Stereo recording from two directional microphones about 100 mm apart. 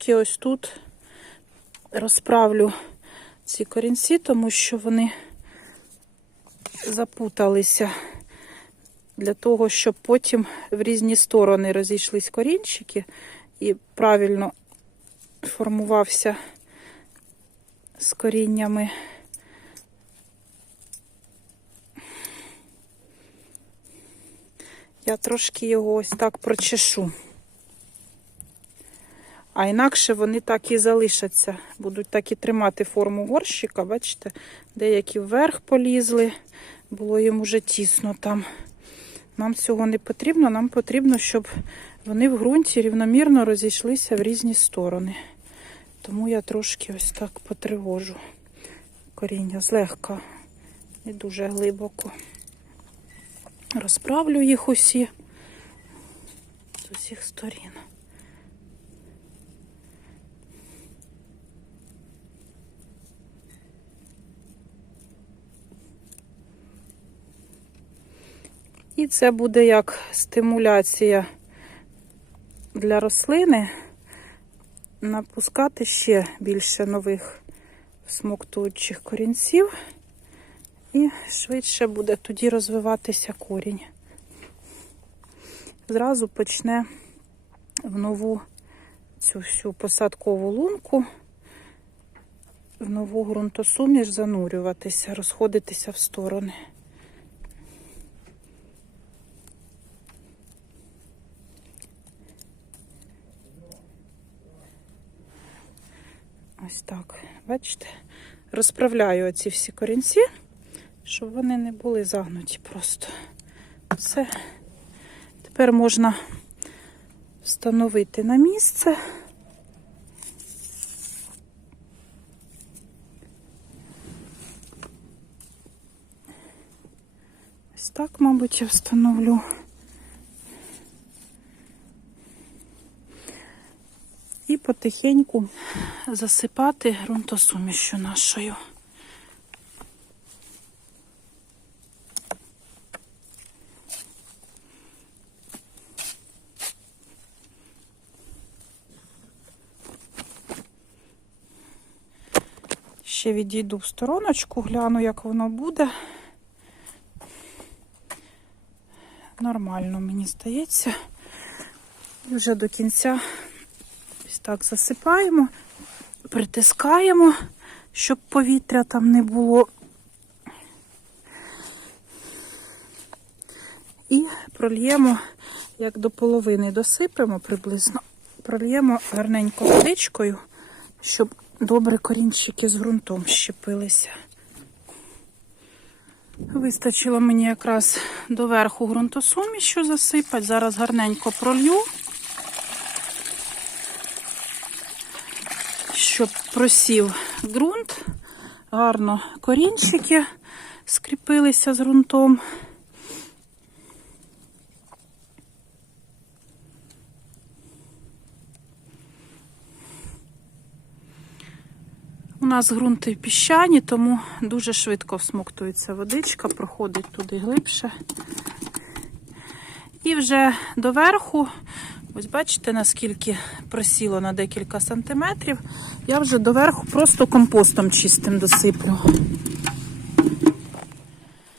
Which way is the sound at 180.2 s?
20° right (ahead or behind).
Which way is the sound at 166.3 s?
10° right (ahead or behind).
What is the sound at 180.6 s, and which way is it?
Speech, 35° right (ahead or behind).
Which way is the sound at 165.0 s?
30° right (ahead or behind).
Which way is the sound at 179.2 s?
10° right (ahead or behind).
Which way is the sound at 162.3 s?
35° right (ahead or behind).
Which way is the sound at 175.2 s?
50° right (ahead or behind).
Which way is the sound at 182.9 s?
5° right (ahead or behind).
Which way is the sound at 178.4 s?
35° right (ahead or behind).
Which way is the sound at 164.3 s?
10° right (ahead or behind).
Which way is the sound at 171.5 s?
55° right (ahead or behind).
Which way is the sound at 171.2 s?
30° right (ahead or behind).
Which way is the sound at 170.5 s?
5° right (ahead or behind).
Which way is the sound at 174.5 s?
15° right (ahead or behind).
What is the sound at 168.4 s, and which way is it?
Speech, 25° right (ahead or behind).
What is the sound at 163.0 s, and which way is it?
Speech, centre (ahead or behind).